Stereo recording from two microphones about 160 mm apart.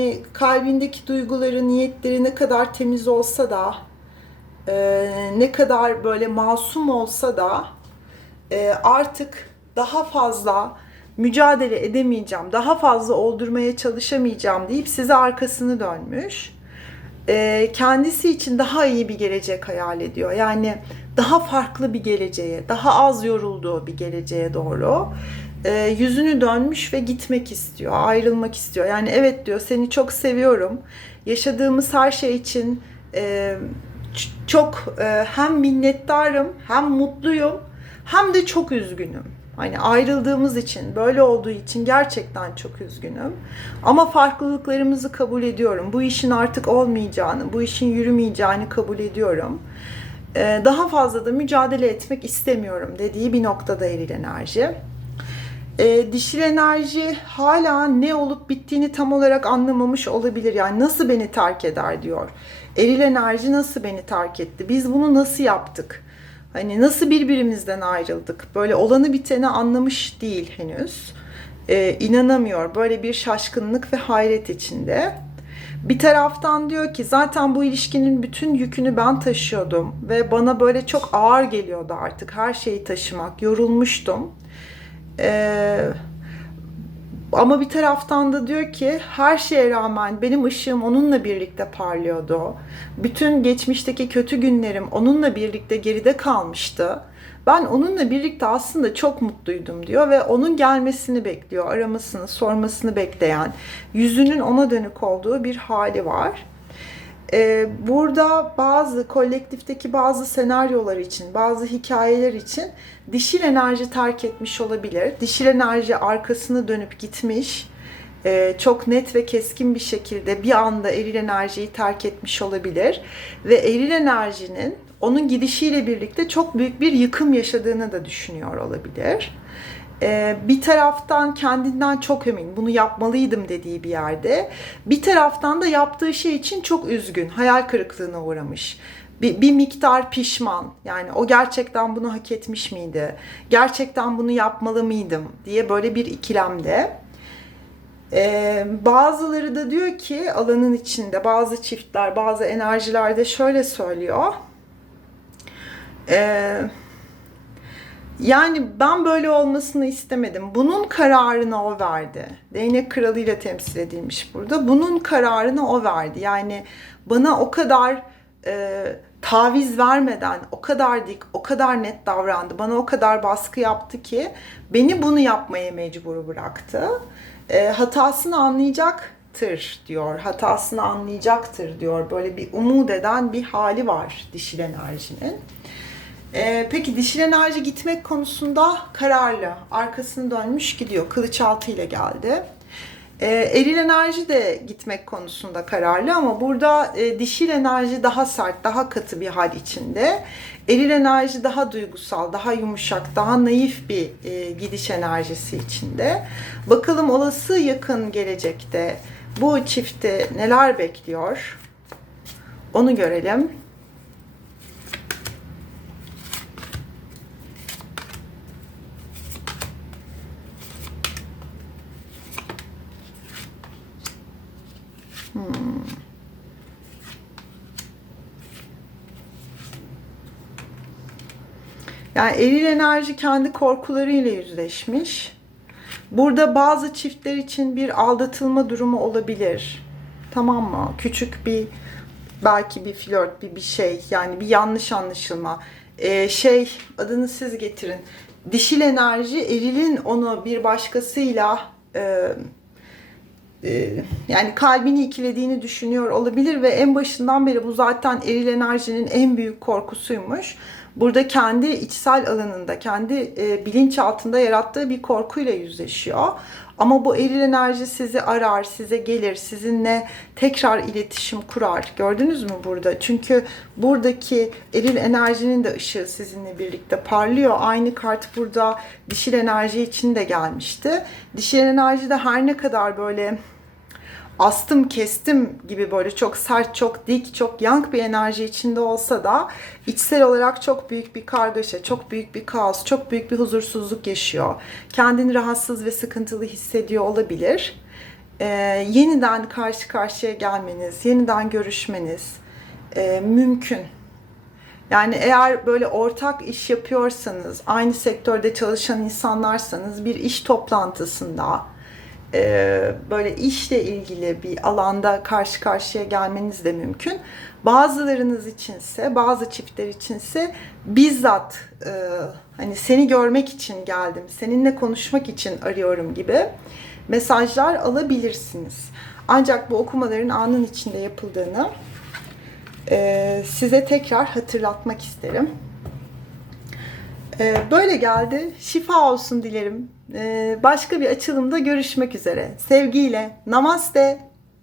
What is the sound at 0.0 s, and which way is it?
Speech, 35° left (ahead or behind).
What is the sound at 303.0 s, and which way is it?
A woman's voice, 25° right (ahead or behind).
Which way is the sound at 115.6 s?
5° right (ahead or behind).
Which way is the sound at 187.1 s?
35° right (ahead or behind).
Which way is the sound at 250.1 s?
20° right (ahead or behind).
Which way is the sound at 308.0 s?
20° left (ahead or behind).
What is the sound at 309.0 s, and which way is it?
A woman's voice, 20° right (ahead or behind).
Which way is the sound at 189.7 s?
5° right (ahead or behind).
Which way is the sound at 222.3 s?
5° left (ahead or behind).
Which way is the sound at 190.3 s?
25° right (ahead or behind).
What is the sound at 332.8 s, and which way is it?
Speech, 40° right (ahead or behind).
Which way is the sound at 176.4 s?
15° right (ahead or behind).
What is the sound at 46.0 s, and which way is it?
A woman's voice, 5° left (ahead or behind).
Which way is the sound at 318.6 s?
15° right (ahead or behind).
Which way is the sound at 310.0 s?
5° right (ahead or behind).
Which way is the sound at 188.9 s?
20° right (ahead or behind).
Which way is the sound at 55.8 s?
25° left (ahead or behind).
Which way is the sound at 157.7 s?
5° right (ahead or behind).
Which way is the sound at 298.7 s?
Centre (ahead or behind).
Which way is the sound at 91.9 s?
10° right (ahead or behind).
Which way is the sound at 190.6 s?
50° right (ahead or behind).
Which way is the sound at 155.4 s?
5° right (ahead or behind).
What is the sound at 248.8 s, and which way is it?
A woman's voice, 25° left (ahead or behind).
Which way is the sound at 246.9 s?
25° left (ahead or behind).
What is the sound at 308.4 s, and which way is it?
Speech, 5° left (ahead or behind).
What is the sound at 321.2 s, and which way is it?
A woman's voice, 15° right (ahead or behind).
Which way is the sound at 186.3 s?
5° right (ahead or behind).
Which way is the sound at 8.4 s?
55° left (ahead or behind).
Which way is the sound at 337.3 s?
30° right (ahead or behind).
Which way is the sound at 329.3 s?
20° left (ahead or behind).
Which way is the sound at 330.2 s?
20° right (ahead or behind).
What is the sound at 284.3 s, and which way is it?
A woman's voice, 5° right (ahead or behind).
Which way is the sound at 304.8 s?
5° left (ahead or behind).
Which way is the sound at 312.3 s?
Centre (ahead or behind).